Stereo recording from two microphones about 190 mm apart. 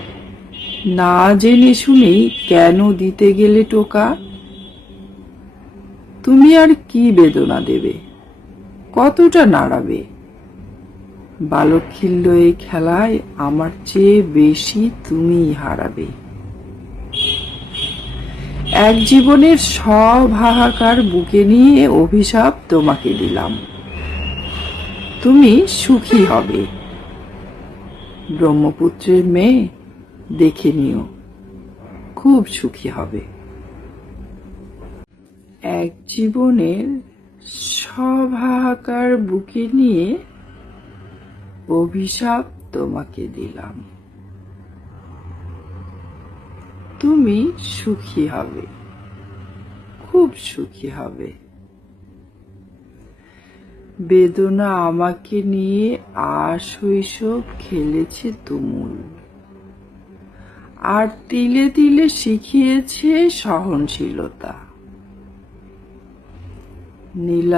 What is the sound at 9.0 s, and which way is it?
Speech, 5° left (ahead or behind).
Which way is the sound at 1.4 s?
30° left (ahead or behind).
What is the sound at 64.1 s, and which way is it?
Speech, 5° left (ahead or behind).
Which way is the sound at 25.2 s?
Centre (ahead or behind).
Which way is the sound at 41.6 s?
10° left (ahead or behind).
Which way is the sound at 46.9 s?
5° left (ahead or behind).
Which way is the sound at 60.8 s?
5° left (ahead or behind).